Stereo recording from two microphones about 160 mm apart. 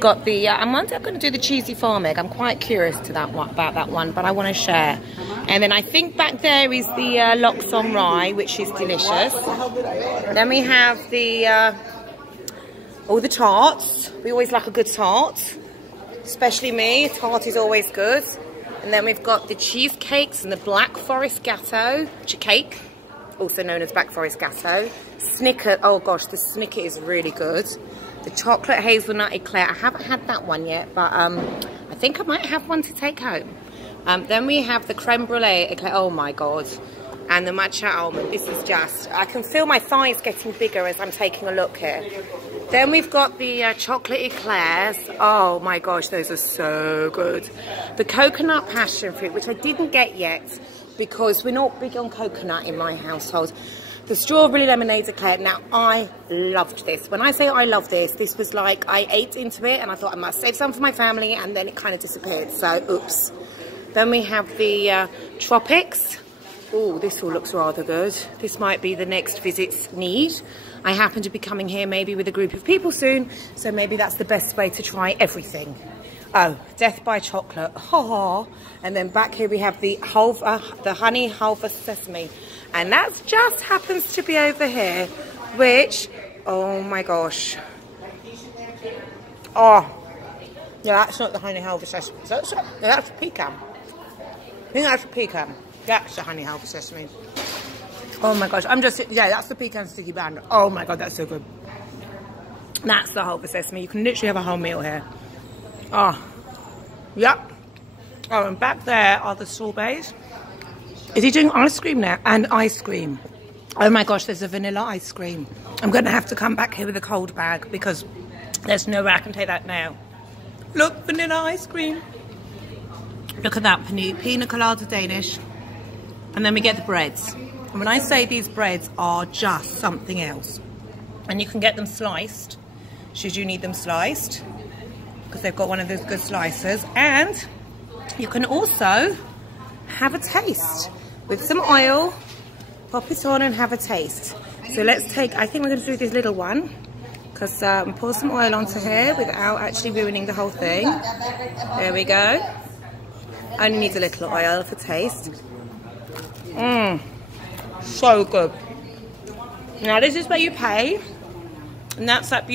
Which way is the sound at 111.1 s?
5° left (ahead or behind).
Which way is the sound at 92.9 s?
20° right (ahead or behind).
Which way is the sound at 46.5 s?
10° right (ahead or behind).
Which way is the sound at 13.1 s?
10° right (ahead or behind).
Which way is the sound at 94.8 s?
20° right (ahead or behind).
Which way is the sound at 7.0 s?
10° left (ahead or behind).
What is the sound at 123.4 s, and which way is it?
A woman's voice, centre (ahead or behind).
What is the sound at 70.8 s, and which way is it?
A woman's voice, centre (ahead or behind).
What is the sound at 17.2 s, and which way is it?
Speech, 20° right (ahead or behind).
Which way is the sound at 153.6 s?
20° left (ahead or behind).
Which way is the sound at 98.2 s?
20° right (ahead or behind).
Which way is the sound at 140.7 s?
20° left (ahead or behind).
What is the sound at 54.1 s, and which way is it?
A woman's voice, 25° right (ahead or behind).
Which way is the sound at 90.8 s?
20° right (ahead or behind).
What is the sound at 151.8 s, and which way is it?
A woman's voice, 20° left (ahead or behind).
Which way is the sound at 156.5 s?
5° left (ahead or behind).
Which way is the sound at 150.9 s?
30° right (ahead or behind).